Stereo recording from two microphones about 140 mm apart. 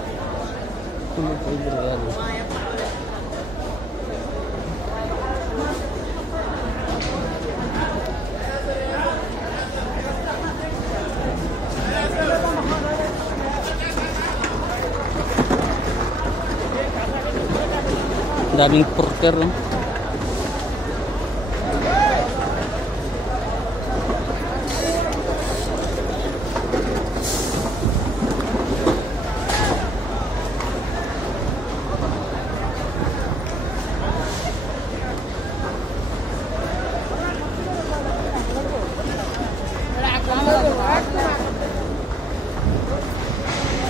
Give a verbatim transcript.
Daming porker, no?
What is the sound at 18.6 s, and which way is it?
Speech, 35° left (ahead or behind).